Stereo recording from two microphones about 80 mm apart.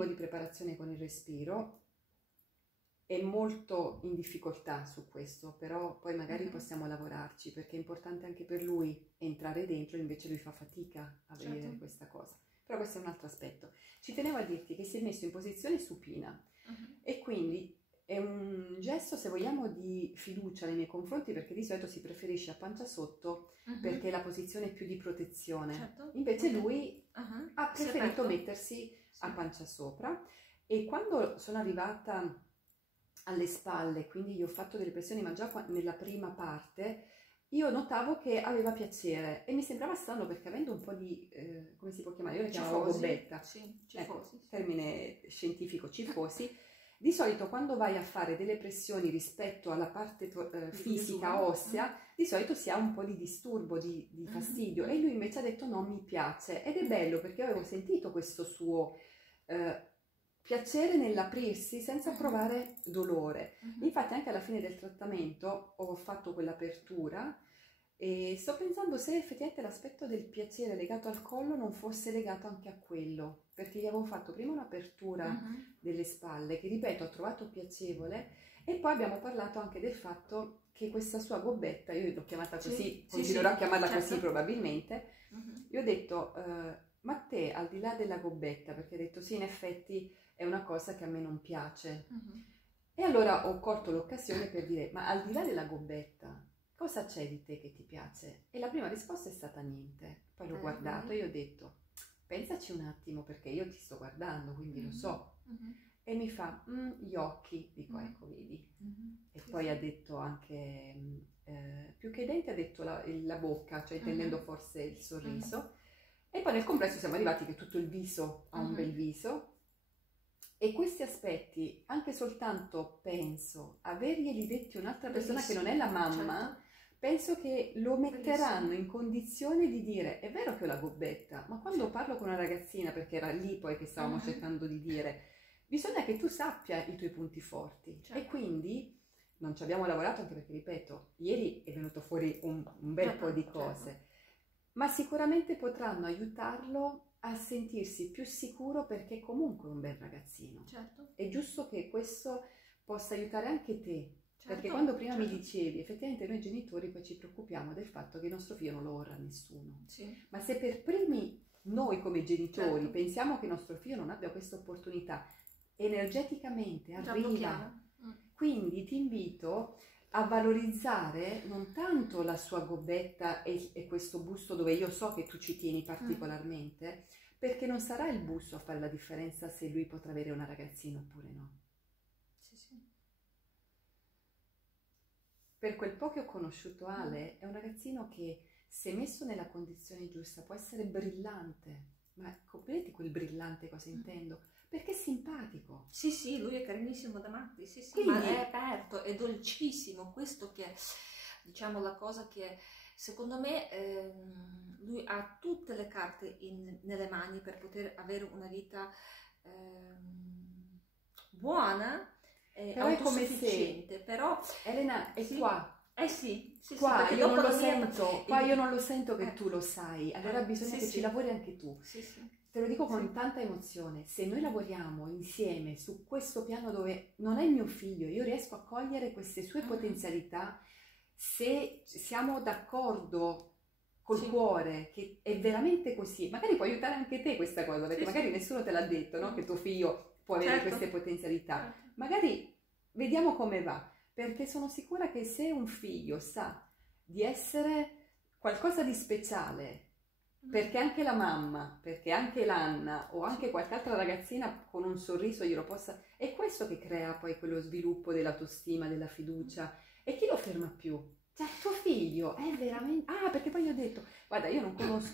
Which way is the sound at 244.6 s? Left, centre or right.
Centre.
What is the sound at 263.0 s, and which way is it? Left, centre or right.
Speech, centre.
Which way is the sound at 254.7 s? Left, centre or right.
Centre.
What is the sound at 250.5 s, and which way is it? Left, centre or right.
A woman's voice, left.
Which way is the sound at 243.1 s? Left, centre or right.
Left.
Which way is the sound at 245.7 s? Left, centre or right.
Left.